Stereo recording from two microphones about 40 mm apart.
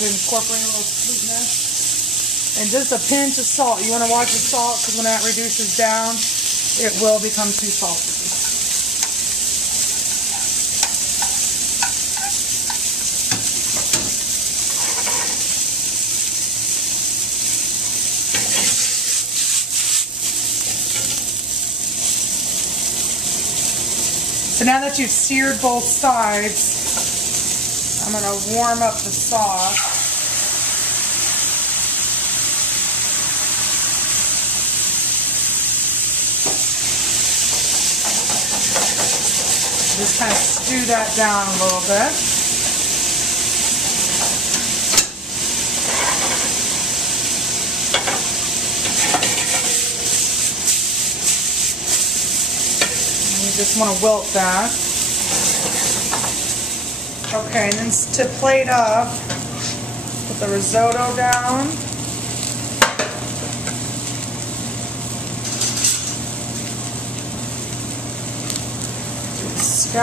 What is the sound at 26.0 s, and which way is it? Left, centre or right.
Speech, left.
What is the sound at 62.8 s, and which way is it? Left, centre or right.
Stir, left.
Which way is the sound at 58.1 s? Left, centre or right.
Centre.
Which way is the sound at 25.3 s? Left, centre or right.
Centre.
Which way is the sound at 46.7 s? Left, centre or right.
Centre.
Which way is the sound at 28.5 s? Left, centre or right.
Centre.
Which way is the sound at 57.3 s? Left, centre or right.
Centre.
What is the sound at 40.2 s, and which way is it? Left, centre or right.
Stir, centre.